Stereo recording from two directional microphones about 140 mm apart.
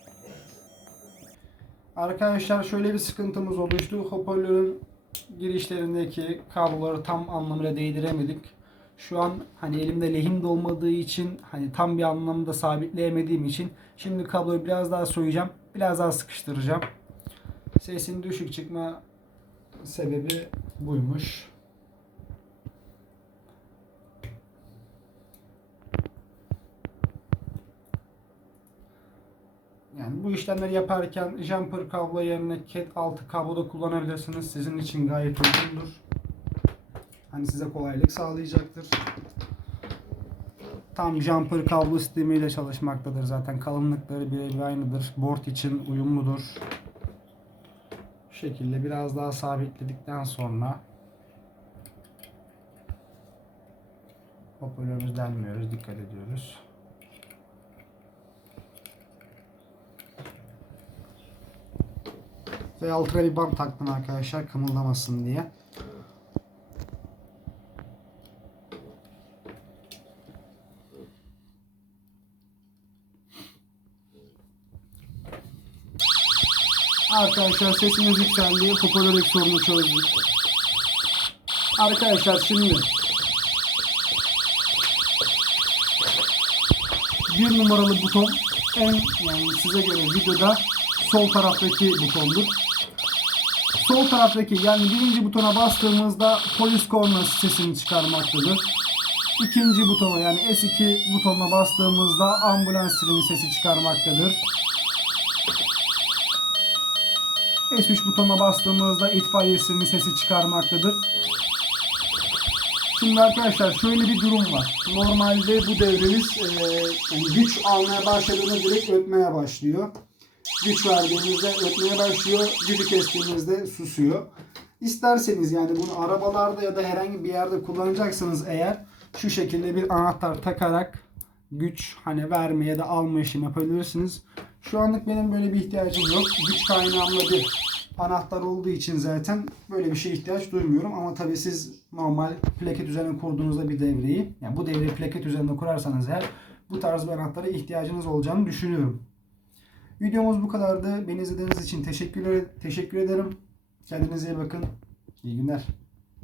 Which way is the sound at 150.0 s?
20° left (ahead or behind).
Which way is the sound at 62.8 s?
Centre (ahead or behind).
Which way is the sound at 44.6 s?
20° left (ahead or behind).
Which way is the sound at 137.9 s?
20° left (ahead or behind).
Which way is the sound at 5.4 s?
5° left (ahead or behind).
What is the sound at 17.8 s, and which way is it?
Speech, 10° left (ahead or behind).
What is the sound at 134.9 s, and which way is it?
Speech, 45° left (ahead or behind).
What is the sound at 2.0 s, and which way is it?
Speech, 15° left (ahead or behind).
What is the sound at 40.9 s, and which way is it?
Speech, 15° left (ahead or behind).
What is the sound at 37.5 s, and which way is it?
Speech, 25° left (ahead or behind).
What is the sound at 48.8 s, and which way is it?
Speech, 10° left (ahead or behind).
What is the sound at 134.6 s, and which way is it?
Speech, 25° left (ahead or behind).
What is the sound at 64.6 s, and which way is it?
Speech, 20° left (ahead or behind).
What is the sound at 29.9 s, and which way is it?
Speech, 10° left (ahead or behind).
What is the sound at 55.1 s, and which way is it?
Speech, 5° left (ahead or behind).